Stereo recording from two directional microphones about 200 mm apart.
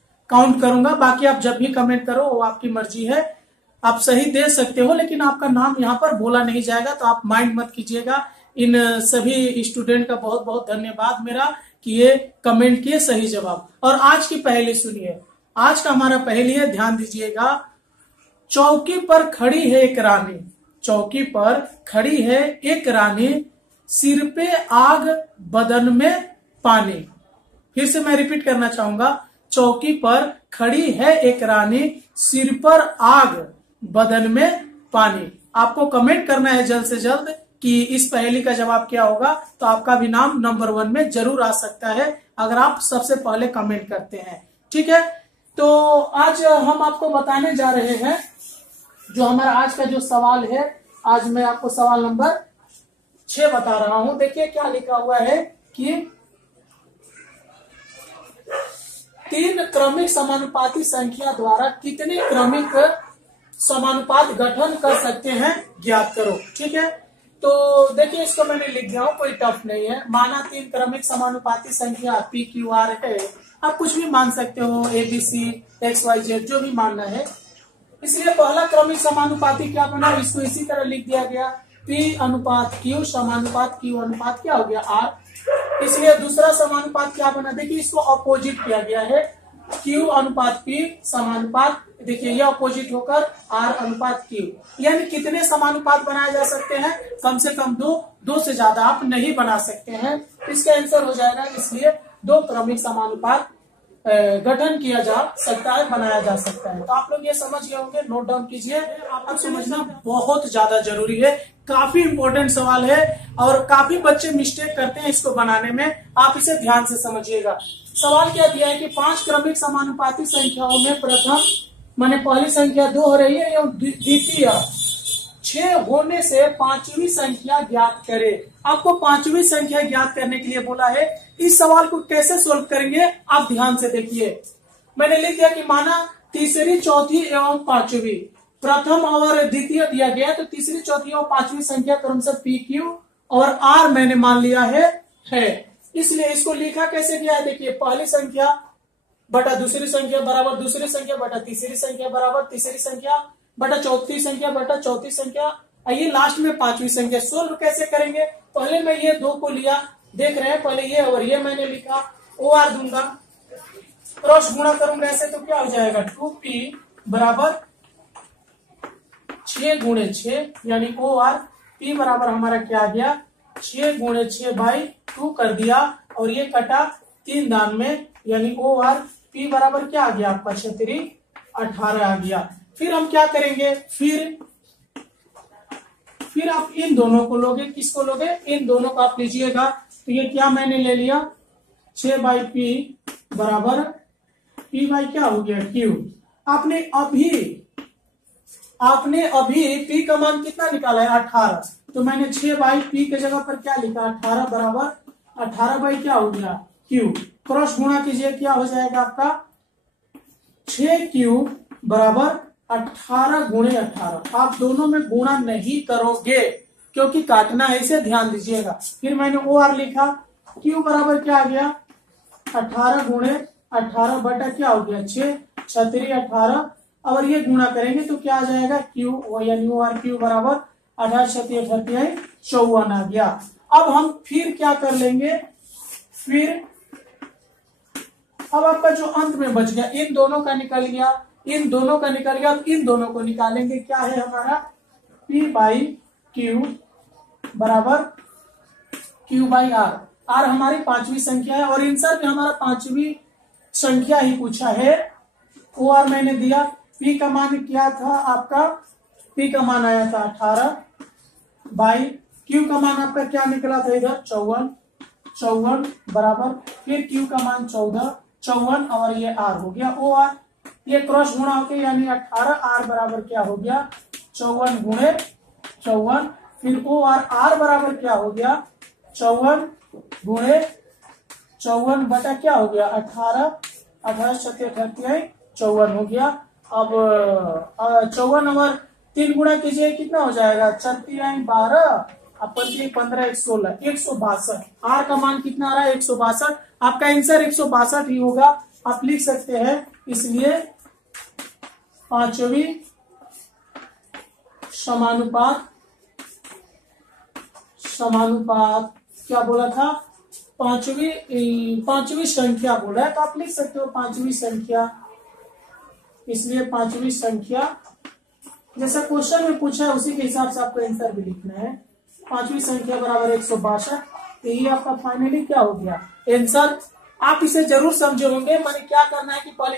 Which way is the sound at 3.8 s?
Centre (ahead or behind).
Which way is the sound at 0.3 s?
5° right (ahead or behind).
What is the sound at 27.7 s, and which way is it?
A woman's voice, 5° right (ahead or behind).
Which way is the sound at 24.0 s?
5° right (ahead or behind).